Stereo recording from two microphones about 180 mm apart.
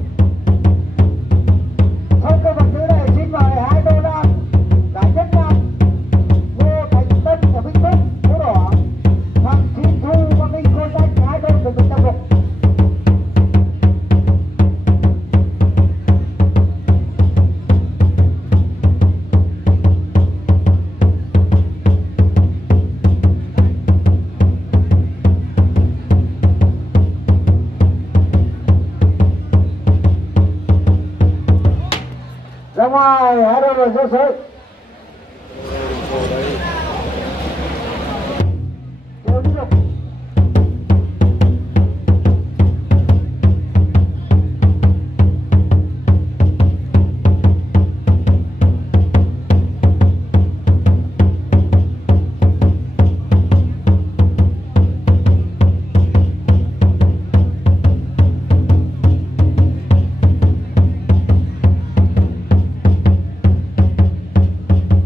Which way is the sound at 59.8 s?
40° left (ahead or behind).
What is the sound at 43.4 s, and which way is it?
Music, 40° left (ahead or behind).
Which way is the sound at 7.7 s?
45° left (ahead or behind).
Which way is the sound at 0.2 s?
40° left (ahead or behind).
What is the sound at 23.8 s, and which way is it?
Music, 40° left (ahead or behind).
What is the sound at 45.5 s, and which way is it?
Music, 40° left (ahead or behind).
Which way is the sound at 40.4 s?
45° left (ahead or behind).